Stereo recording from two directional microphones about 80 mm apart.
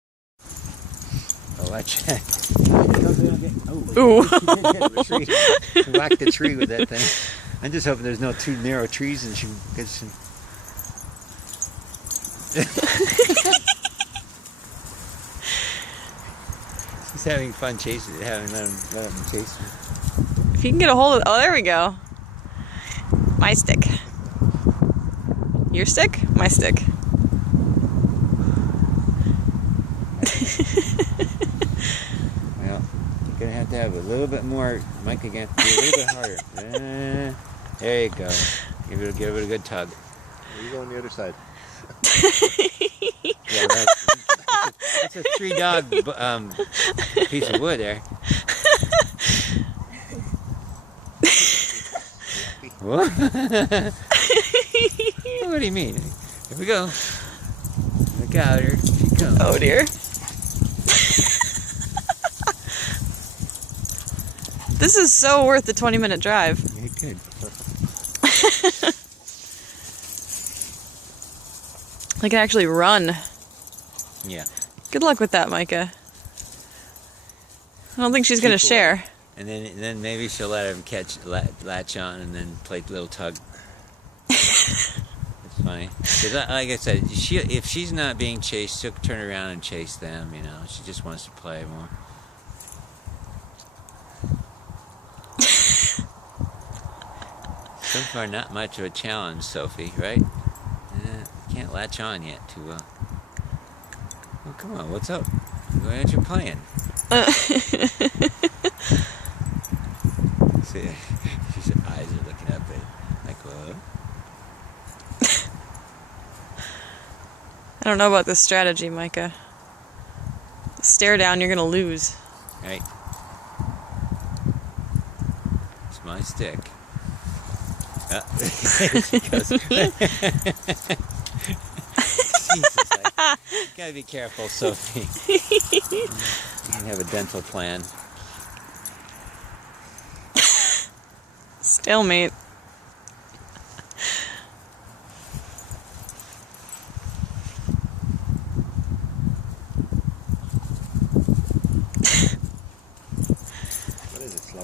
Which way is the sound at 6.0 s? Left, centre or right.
Left.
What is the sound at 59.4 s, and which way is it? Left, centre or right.
Speech, left.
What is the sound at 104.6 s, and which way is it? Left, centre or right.
Speech, centre.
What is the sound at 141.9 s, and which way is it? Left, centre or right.
Speech, centre.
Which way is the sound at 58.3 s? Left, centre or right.
Centre.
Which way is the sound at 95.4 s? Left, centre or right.
Centre.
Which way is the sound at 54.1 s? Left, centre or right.
Left.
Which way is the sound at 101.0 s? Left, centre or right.
Centre.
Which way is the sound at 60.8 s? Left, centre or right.
Centre.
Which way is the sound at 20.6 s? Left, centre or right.
Centre.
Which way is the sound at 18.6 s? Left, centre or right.
Left.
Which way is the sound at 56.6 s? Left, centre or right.
Centre.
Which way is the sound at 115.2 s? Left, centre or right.
Left.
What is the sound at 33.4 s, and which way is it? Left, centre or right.
Speech, left.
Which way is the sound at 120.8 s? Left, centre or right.
Left.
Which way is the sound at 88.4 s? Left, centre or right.
Centre.